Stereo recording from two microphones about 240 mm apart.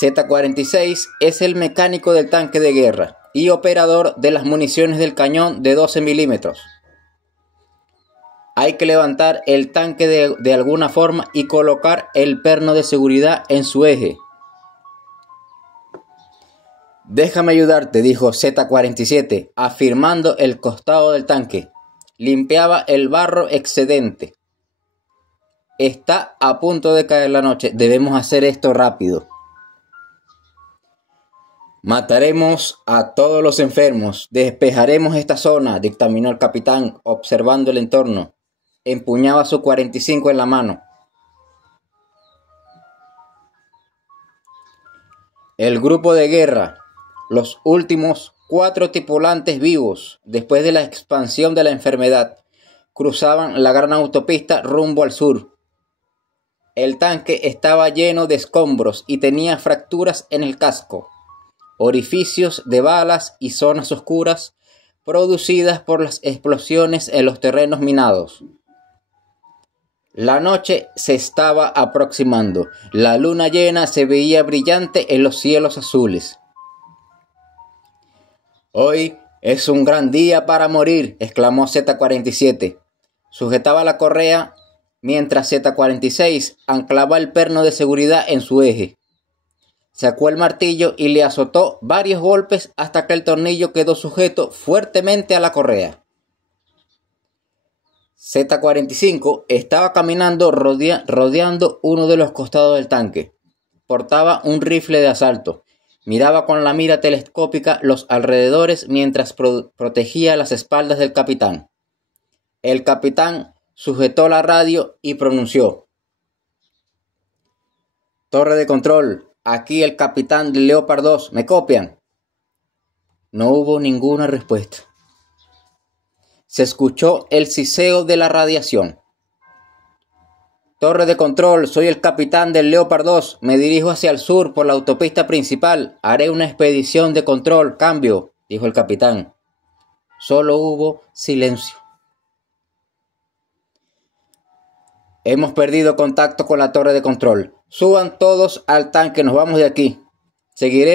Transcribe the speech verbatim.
Z cuarenta y seis es el mecánico del tanque de guerra y operador de las municiones del cañón de doce milímetros. Hay que levantar el tanque de, de alguna forma y colocar el perno de seguridad en su eje. Déjame ayudarte, dijo Z cuarenta y siete, afirmando el costado del tanque. Limpiaba el barro excedente. Está a punto de caer la noche. Debemos hacer esto rápido. Mataremos a todos los enfermos. Despejaremos esta zona, dictaminó el capitán, observando el entorno. Empuñaba su cuarenta y cinco en la mano. El grupo de guerra. Los últimos cuatro tripulantes vivos, después de la expansión de la enfermedad, cruzaban la gran autopista rumbo al sur. El tanque estaba lleno de escombros y tenía fracturas en el casco, orificios de balas y zonas oscuras producidas por las explosiones en los terrenos minados. La noche se estaba aproximando. La luna llena se veía brillante en los cielos azules. Hoy es un gran día para morir, exclamó Z cuarenta y siete. Sujetaba la correa mientras Z cuarenta y seis anclaba el perno de seguridad en su eje. Sacó el martillo y le azotó varios golpes hasta que el tornillo quedó sujeto fuertemente a la correa. Z cuarenta y cinco estaba caminando rodea, rodeando uno de los costados del tanque. Portaba un rifle de asalto. Miraba con la mira telescópica los alrededores mientras pro protegía las espaldas del capitán. El capitán sujetó la radio y pronunció: Torre de control, aquí el capitán de Leopard dos, ¿me copian? No hubo ninguna respuesta. Se escuchó el siseo de la radiación. Torre de control, soy el capitán del Leopard dos. Me dirijo hacia el sur por la autopista principal. Haré una expedición de control. Cambio, dijo el capitán. Solo hubo silencio. Hemos perdido contacto con la torre de control. Suban todos al tanque, nos vamos de aquí. Seguiré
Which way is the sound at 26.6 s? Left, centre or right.
Centre.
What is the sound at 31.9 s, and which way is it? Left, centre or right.
Speech, right.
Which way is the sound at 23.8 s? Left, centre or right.
Centre.